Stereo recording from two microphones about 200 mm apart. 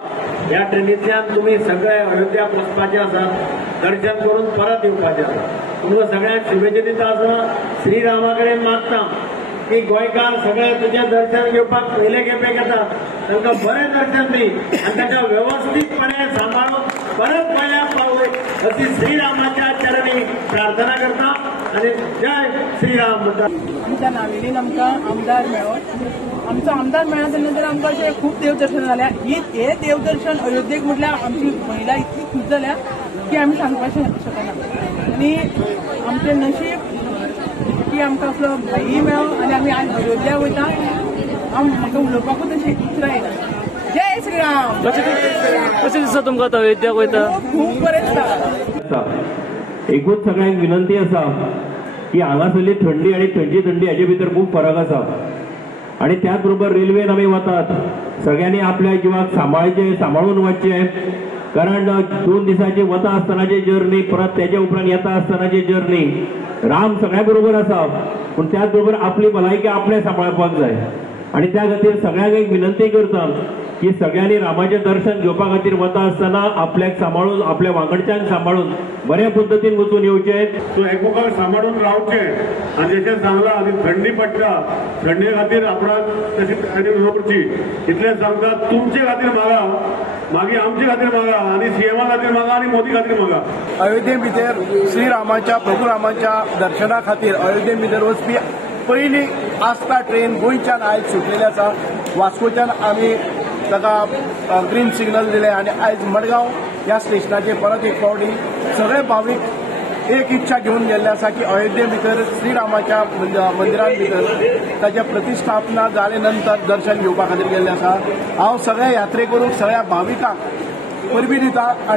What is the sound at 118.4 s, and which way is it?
A man's voice, 10° right (ahead or behind).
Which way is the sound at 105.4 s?
10° right (ahead or behind).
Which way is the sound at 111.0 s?
10° right (ahead or behind).